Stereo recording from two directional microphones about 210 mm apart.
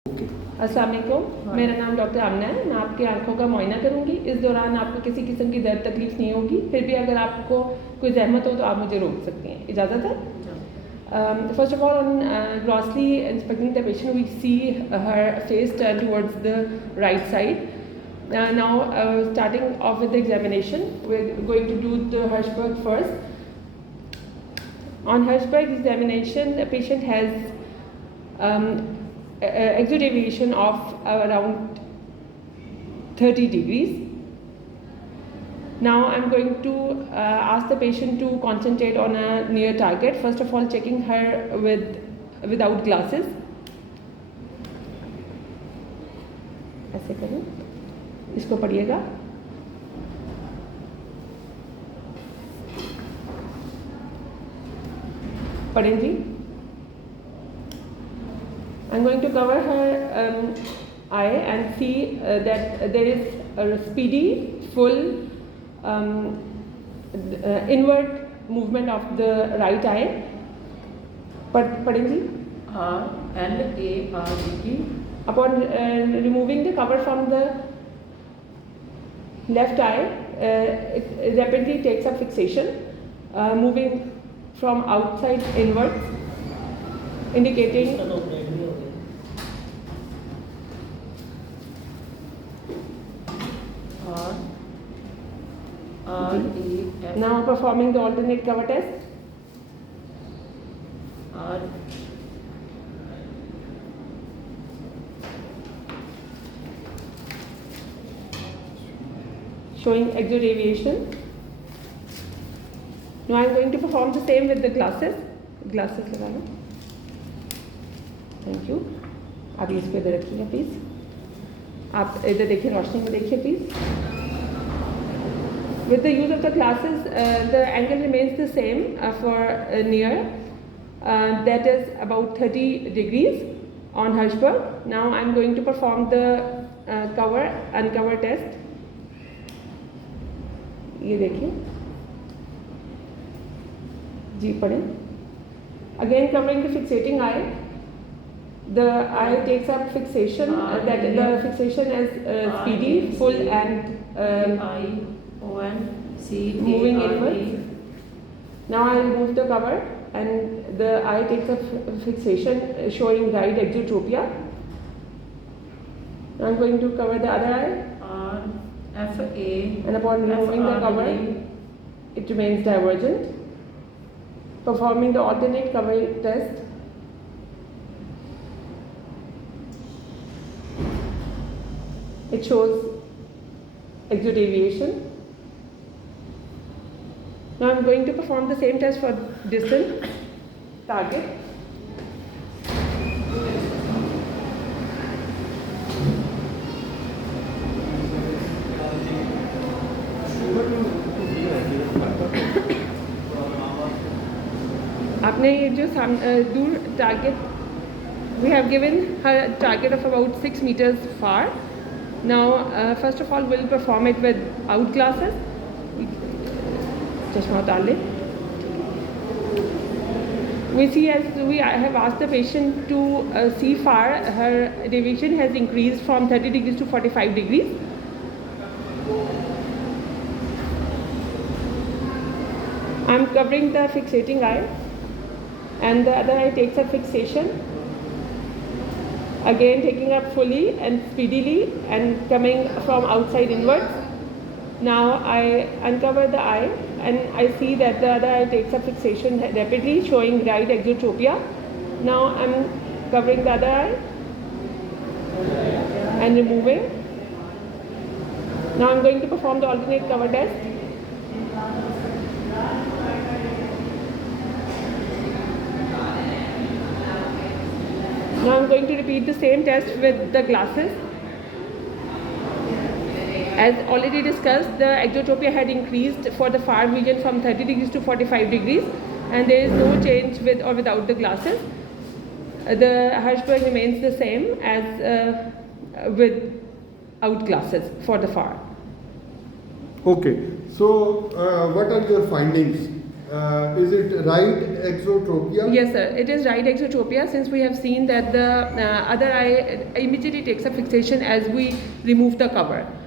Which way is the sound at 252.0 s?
35° right (ahead or behind).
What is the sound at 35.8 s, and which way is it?
A woman's voice, 40° right (ahead or behind).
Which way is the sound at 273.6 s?
45° right (ahead or behind).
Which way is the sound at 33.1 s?
40° right (ahead or behind).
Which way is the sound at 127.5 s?
40° right (ahead or behind).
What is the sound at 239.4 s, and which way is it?
A woman's voice, 35° right (ahead or behind).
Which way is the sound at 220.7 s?
45° right (ahead or behind).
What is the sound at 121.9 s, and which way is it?
A woman's voice, 45° right (ahead or behind).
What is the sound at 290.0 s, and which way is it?
A man's voice, 10° left (ahead or behind).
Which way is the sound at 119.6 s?
35° right (ahead or behind).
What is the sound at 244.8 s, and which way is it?
A woman's voice, 35° right (ahead or behind).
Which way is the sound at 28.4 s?
40° right (ahead or behind).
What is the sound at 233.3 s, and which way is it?
A woman's voice, 45° right (ahead or behind).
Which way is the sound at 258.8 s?
30° right (ahead or behind).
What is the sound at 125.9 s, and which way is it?
A woman's voice, 35° right (ahead or behind).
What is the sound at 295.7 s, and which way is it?
A woman's voice, 50° right (ahead or behind).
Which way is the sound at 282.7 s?
45° right (ahead or behind).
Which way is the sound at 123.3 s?
40° right (ahead or behind).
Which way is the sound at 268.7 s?
30° right (ahead or behind).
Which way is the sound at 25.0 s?
40° right (ahead or behind).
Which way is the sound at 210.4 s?
50° right (ahead or behind).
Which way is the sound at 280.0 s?
45° right (ahead or behind).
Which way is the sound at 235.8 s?
35° right (ahead or behind).